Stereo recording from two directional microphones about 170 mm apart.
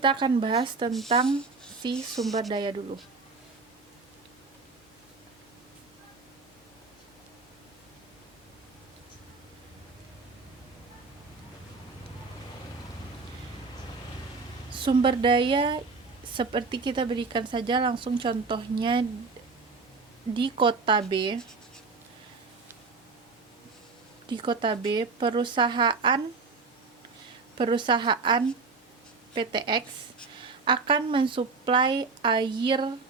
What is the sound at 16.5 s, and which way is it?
Speech, 30° right (ahead or behind).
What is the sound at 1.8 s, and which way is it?
A woman's voice, 25° right (ahead or behind).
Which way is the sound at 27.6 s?
30° right (ahead or behind).